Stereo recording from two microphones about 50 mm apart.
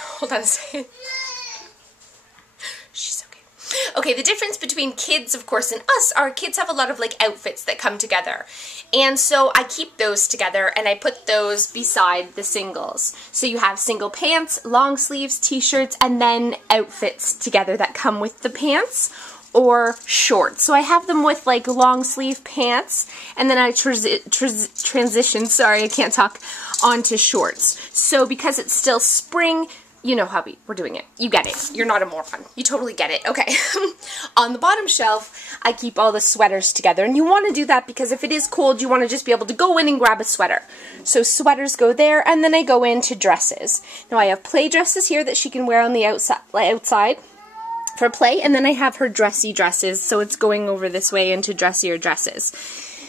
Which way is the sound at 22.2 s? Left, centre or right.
Right.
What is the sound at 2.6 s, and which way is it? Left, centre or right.
A woman's voice, centre.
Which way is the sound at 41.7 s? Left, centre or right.
Right.